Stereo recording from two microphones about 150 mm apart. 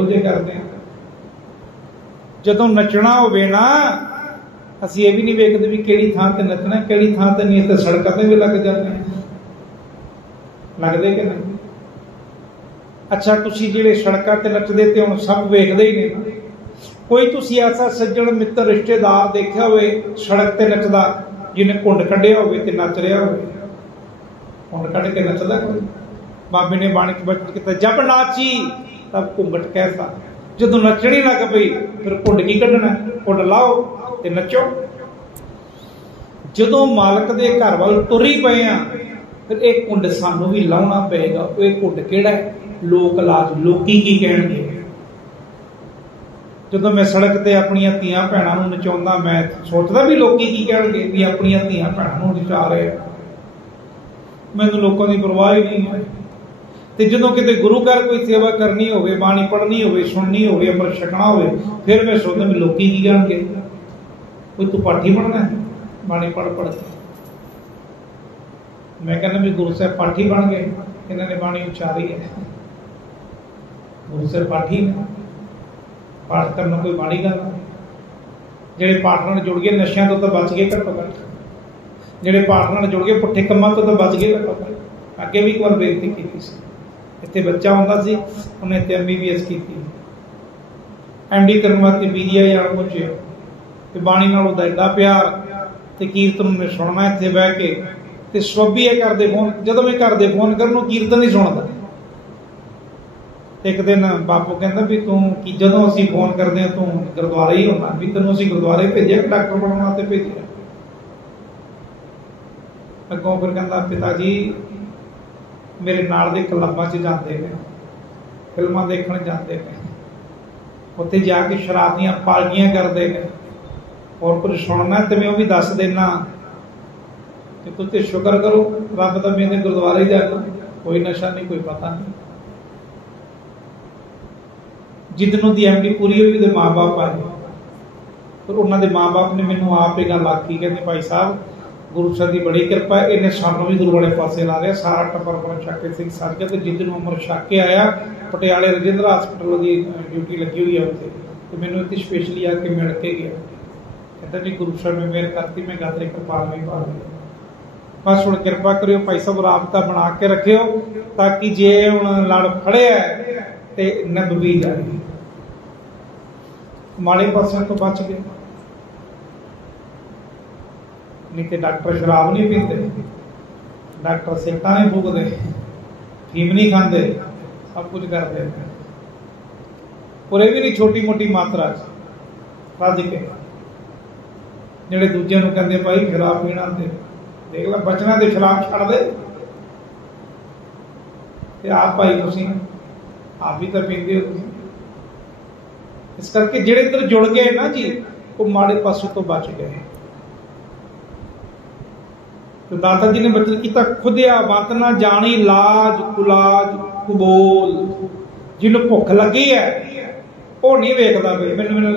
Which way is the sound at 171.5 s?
40° right (ahead or behind).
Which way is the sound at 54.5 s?
40° right (ahead or behind).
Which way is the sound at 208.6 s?
40° right (ahead or behind).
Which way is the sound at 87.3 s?
40° right (ahead or behind).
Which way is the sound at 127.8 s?
35° right (ahead or behind).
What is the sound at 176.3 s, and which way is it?
A man's voice, 40° right (ahead or behind).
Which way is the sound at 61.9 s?
40° right (ahead or behind).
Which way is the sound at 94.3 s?
40° right (ahead or behind).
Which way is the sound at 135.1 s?
40° right (ahead or behind).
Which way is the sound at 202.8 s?
40° right (ahead or behind).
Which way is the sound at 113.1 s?
40° right (ahead or behind).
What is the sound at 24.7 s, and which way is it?
A man's voice, 40° right (ahead or behind).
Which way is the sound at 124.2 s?
40° right (ahead or behind).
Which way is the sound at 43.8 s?
35° right (ahead or behind).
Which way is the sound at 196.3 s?
40° right (ahead or behind).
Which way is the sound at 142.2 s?
40° right (ahead or behind).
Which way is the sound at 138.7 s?
40° right (ahead or behind).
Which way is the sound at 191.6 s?
40° right (ahead or behind).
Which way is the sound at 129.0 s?
40° right (ahead or behind).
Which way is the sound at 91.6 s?
40° right (ahead or behind).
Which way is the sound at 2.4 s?
40° right (ahead or behind).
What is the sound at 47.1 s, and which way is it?
A man's voice, 35° right (ahead or behind).